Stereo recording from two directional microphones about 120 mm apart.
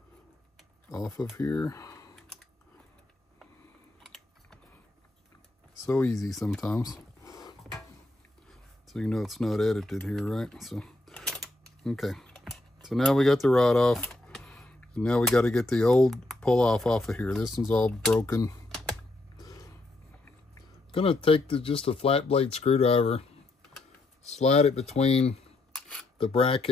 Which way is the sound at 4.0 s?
5° left (ahead or behind).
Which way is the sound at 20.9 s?
50° left (ahead or behind).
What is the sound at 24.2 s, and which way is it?
Speech, 70° left (ahead or behind).